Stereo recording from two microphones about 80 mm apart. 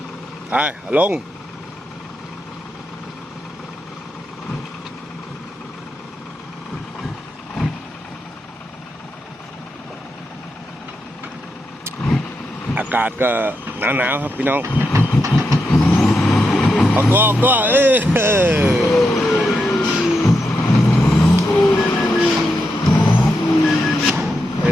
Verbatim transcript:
ไปลงอากาศก็หนาวๆครับพี่น้องออกตัวออกตัวเออ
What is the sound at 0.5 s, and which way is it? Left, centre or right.
Speech, centre.